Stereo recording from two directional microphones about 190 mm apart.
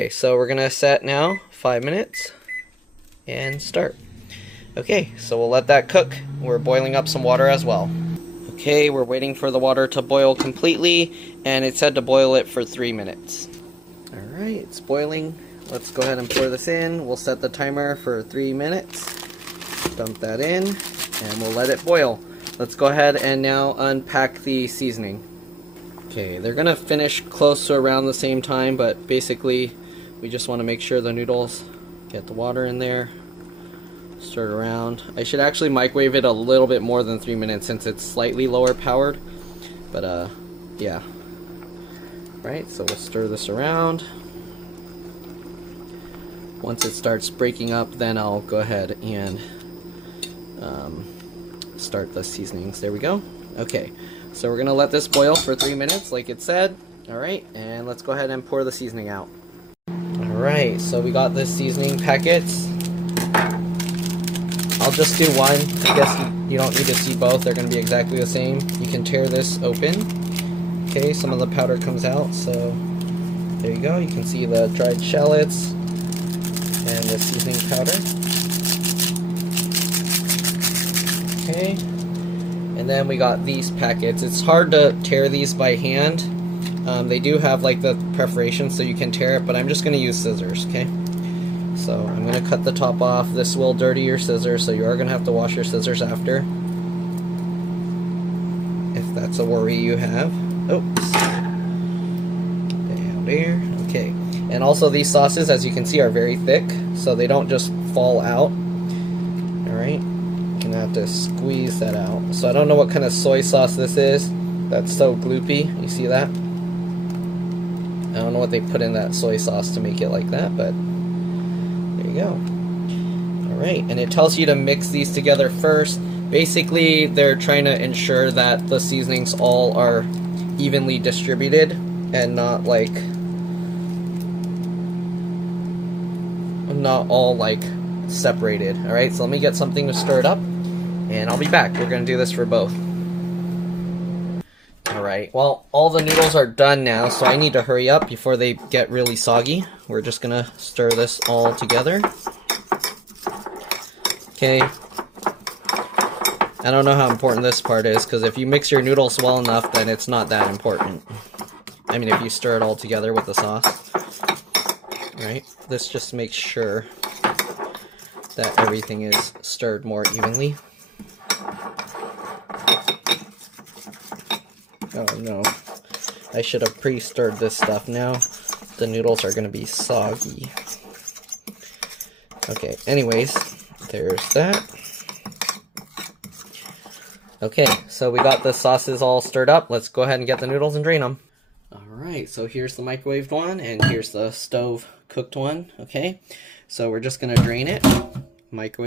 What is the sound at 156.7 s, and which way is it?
Speech, 35° right (ahead or behind).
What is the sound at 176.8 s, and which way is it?
Speech, 35° right (ahead or behind).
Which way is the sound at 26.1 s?
30° right (ahead or behind).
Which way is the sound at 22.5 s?
5° right (ahead or behind).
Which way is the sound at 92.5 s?
25° right (ahead or behind).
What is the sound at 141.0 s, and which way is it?
Speech, 10° right (ahead or behind).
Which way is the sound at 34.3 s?
30° right (ahead or behind).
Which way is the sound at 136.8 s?
25° right (ahead or behind).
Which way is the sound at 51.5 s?
35° right (ahead or behind).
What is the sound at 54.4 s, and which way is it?
Cutlery, 35° right (ahead or behind).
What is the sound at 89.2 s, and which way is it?
Speech, 35° right (ahead or behind).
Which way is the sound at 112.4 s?
25° right (ahead or behind).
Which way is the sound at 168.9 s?
35° right (ahead or behind).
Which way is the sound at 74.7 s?
25° right (ahead or behind).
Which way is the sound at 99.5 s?
35° right (ahead or behind).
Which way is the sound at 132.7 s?
25° right (ahead or behind).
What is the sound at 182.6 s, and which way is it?
Speech, 35° right (ahead or behind).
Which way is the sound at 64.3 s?
25° right (ahead or behind).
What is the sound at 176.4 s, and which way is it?
Speech, 35° right (ahead or behind).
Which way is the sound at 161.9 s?
35° right (ahead or behind).